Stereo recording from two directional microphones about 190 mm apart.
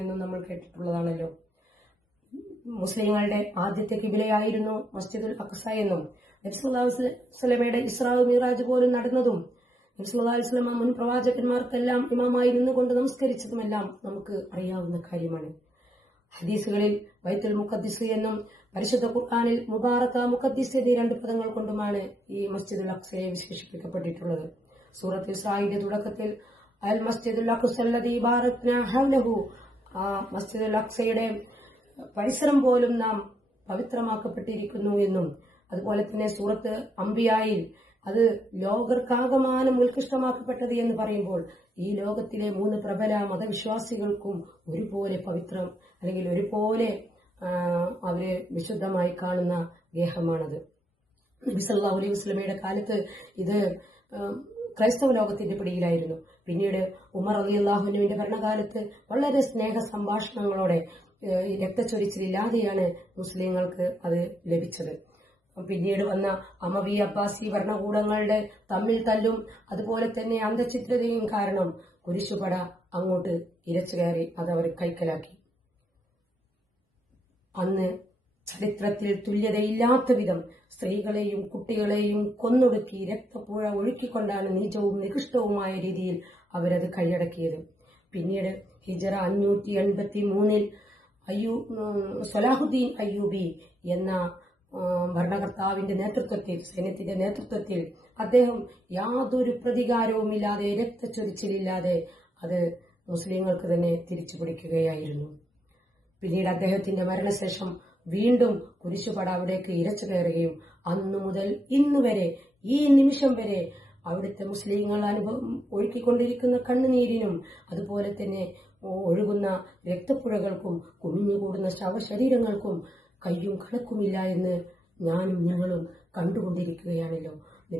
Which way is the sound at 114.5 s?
15° right (ahead or behind).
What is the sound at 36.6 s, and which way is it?
Speech, 15° right (ahead or behind).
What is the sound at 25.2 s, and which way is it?
Speech, 15° right (ahead or behind).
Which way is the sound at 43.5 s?
15° right (ahead or behind).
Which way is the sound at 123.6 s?
10° right (ahead or behind).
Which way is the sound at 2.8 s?
15° right (ahead or behind).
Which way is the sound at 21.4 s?
15° right (ahead or behind).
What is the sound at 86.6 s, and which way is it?
A woman's voice, 10° right (ahead or behind).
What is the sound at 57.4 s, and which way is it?
A woman's voice, 15° right (ahead or behind).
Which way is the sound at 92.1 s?
15° right (ahead or behind).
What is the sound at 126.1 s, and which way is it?
A woman's voice, 15° right (ahead or behind).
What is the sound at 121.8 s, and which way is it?
A woman's voice, 10° right (ahead or behind).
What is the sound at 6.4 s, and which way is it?
A woman's voice, 10° right (ahead or behind).